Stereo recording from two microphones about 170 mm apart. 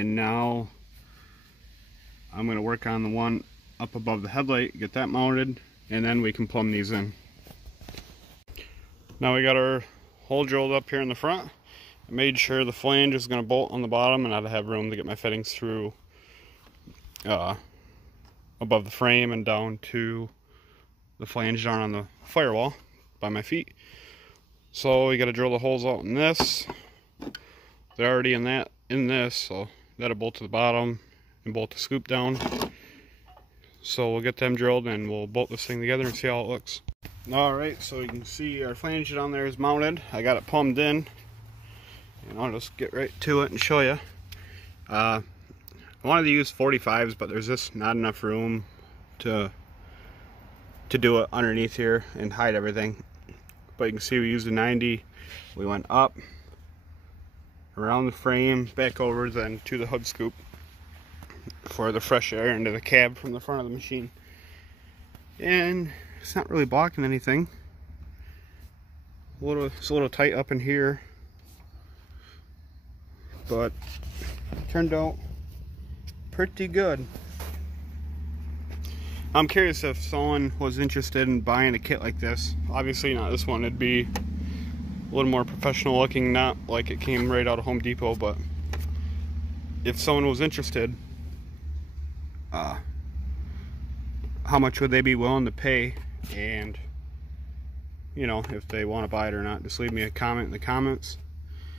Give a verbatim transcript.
And now I'm going to work on the one up above the headlight, get that mounted, and then we can plumb these in. Now we got our hole drilled up here in the front. I made sure the flange is going to bolt on the bottom, and I'd have room to get my fittings through uh, above the frame and down to the flange down on the firewall by my feet. So we got to drill the holes out in this. They're already in that in this, so that'll bolt to the bottom and bolt the scoop down. So we'll get them drilled and we'll bolt this thing together and see how it looks. Alright, so you can see our flange down there is mounted. I got it plumbed in, and I'll just get right to it and show you. Uh, I wanted to use forty-fives, but there's just not enough room to to do it underneath here and hide everything. But you can see we used a ninety. We went up, around the frame, back over, then to the hood scoop for the fresh air into the cab from the front of the machine. And it's not really blocking anything. A little, it's a little tight up in here, but it turned out pretty good. I'm curious if someone was interested in buying a kit like this. Obviously not this one. It'd be a little more professional looking, not like it came right out of Home Depot, but if someone was interested, uh, how much would they be willing to pay? And, you know, if they want to buy it or not, just leave me a comment in the comments.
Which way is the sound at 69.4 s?
5° right (ahead or behind).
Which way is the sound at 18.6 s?
5° right (ahead or behind).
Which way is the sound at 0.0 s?
15° left (ahead or behind).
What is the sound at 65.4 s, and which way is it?
Speech, 5° right (ahead or behind).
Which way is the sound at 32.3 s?
15° left (ahead or behind).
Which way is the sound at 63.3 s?
25° right (ahead or behind).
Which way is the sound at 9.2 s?
5° right (ahead or behind).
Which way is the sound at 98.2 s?
Centre (ahead or behind).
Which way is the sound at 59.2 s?
Centre (ahead or behind).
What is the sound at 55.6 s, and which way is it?
Speech, 10° right (ahead or behind).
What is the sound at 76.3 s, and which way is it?
Speech, 5° left (ahead or behind).